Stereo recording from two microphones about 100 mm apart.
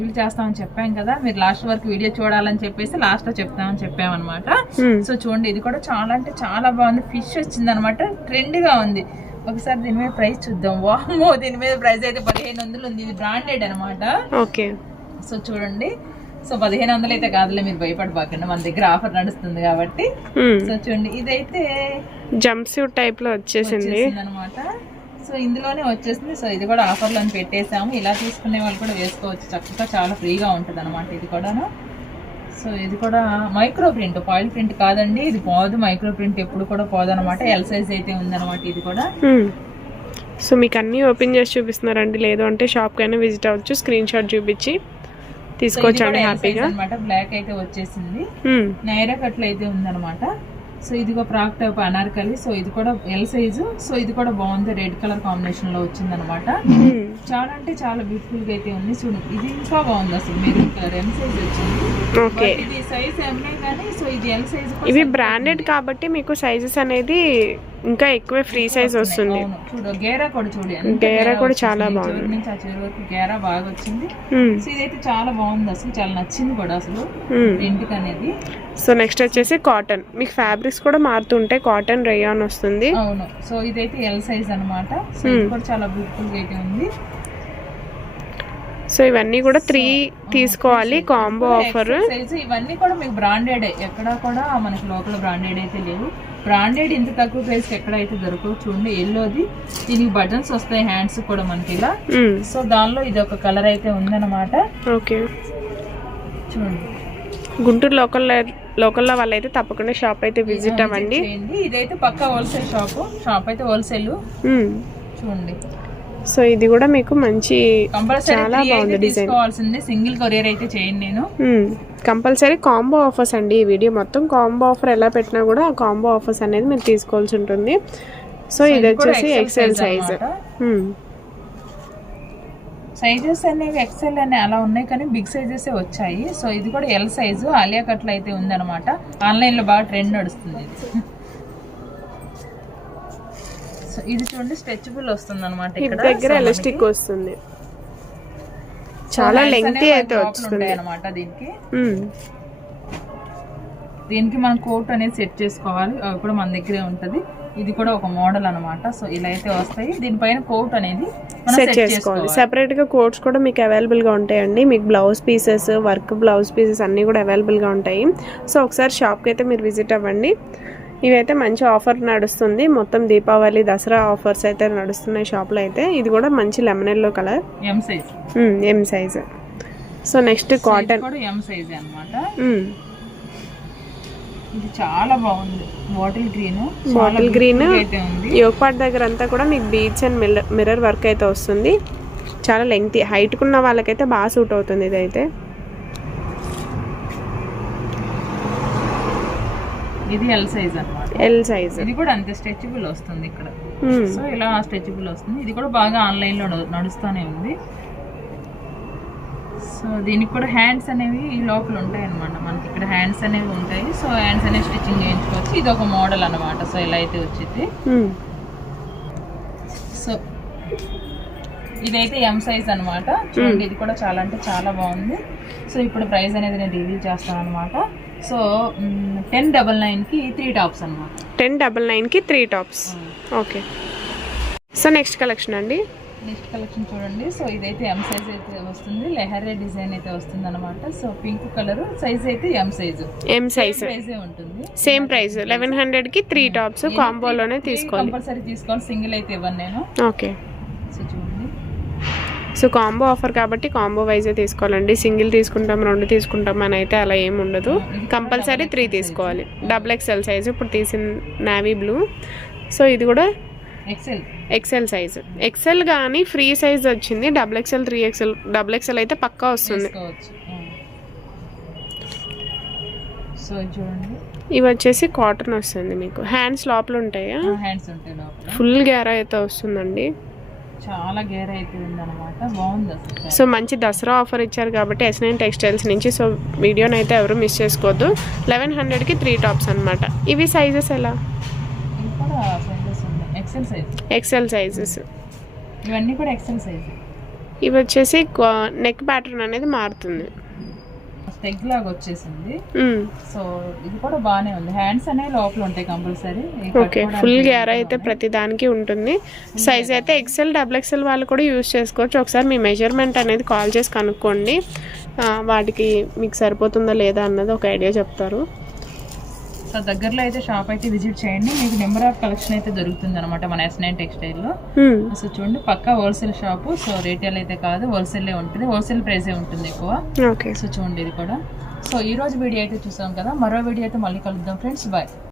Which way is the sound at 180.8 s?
15° right (ahead or behind).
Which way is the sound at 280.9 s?
5° right (ahead or behind).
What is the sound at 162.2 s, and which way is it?
Speech, centre (ahead or behind).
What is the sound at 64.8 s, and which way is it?
A woman's voice, centre (ahead or behind).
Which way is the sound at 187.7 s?
20° right (ahead or behind).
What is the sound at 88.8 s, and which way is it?
A woman's voice, 10° right (ahead or behind).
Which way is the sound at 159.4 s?
20° right (ahead or behind).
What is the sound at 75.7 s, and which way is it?
A woman's voice, 5° right (ahead or behind).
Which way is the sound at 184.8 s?
25° right (ahead or behind).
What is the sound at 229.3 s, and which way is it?
A woman's voice, 15° right (ahead or behind).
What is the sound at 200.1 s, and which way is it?
Speech, 20° right (ahead or behind).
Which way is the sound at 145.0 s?
10° right (ahead or behind).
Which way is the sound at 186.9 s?
15° right (ahead or behind).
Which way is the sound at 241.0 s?
25° right (ahead or behind).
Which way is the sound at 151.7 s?
10° right (ahead or behind).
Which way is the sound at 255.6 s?
10° left (ahead or behind).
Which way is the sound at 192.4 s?
5° right (ahead or behind).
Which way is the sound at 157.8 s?
20° right (ahead or behind).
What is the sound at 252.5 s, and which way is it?
Speech, 5° right (ahead or behind).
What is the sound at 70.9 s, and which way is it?
Speech, 10° left (ahead or behind).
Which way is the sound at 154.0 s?
30° right (ahead or behind).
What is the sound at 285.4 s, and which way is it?
A woman's voice, centre (ahead or behind).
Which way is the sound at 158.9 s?
35° right (ahead or behind).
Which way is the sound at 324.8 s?
20° left (ahead or behind).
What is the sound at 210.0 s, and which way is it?
A woman's voice, 10° right (ahead or behind).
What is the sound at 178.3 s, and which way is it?
A woman's voice, 5° right (ahead or behind).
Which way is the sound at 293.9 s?
Centre (ahead or behind).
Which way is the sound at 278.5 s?
15° left (ahead or behind).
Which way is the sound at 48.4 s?
10° right (ahead or behind).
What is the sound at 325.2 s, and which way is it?
Speech, 5° right (ahead or behind).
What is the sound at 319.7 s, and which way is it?
Speech, 5° right (ahead or behind).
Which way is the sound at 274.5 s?
5° right (ahead or behind).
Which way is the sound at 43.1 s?
5° right (ahead or behind).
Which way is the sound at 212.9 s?
20° right (ahead or behind).